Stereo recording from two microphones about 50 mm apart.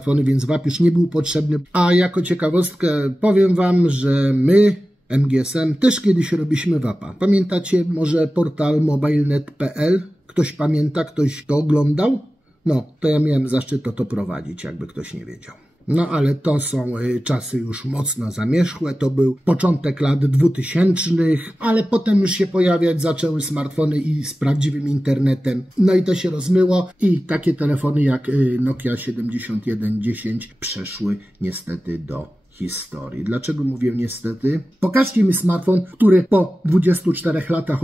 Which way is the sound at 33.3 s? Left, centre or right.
Right.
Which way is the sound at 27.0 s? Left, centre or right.
Right.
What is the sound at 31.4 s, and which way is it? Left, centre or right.
Speech, right.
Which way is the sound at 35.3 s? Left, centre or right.
Right.